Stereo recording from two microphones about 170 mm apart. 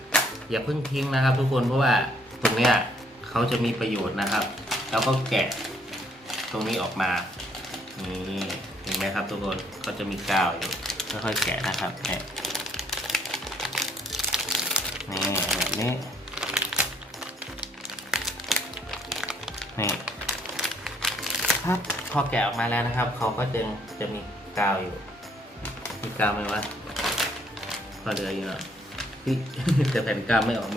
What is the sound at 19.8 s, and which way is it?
Music, 15° left (ahead or behind).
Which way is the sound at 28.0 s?
Centre (ahead or behind).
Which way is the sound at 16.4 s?
5° right (ahead or behind).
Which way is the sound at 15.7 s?
15° left (ahead or behind).